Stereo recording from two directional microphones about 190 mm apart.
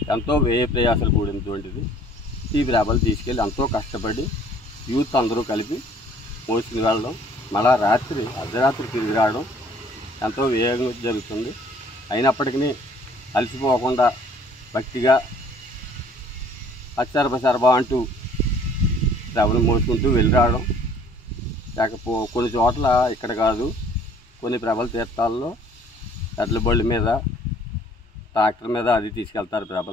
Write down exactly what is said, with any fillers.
ఎంతో వ్యయ ప్రయాసాలు కూడినటువంటిది. ఈ ప్రభలు తీసుకెళ్ళి ఎంతో కష్టపడి యూత్ అందరూ కలిపి మోసుకుని వెళ్ళడం, మళ్ళా రాత్రి అర్ధరాత్రి తిరిగి రావడం ఎంతో వేగంగా జరుగుతుంది. అయినప్పటికీ అలసిపోకుండా భక్తిగా అచ్చరప సరబా అంటూ ప్రభను మోసుకుంటూ వెళ్ళి రావడం. లేకపో కొన్ని చోట్ల ఇక్కడ కాదు, కొన్ని ప్రభల తీర్థాల్లో ఎడ్ల బళ్ళు మీద, ట్రాక్టర్ మీద అది తీసుకెళ్తారు ప్రభలు.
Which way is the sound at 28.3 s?
25° left (ahead or behind).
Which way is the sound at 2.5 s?
25° left (ahead or behind).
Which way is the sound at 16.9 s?
20° left (ahead or behind).